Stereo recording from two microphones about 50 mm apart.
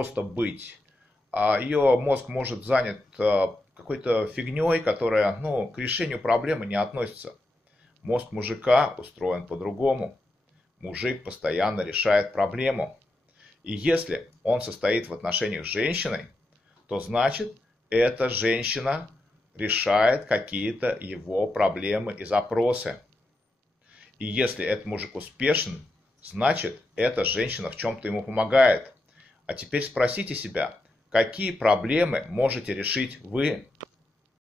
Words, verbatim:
просто быть. Ее мозг может занят какой-то фигней, которая, ну, к решению проблемы не относится. Мозг мужика устроен по-другому. Мужик постоянно решает проблему. И если он состоит в отношениях с женщиной, то значит, эта женщина решает какие-то его проблемы и запросы. И если этот мужик успешен, значит, эта женщина в чем-то ему помогает. А теперь спросите себя, какие проблемы можете решить вы?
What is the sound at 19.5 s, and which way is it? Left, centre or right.
Speech, right.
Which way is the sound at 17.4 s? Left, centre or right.
Right.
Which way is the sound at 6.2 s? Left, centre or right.
Centre.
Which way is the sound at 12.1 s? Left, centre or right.
Centre.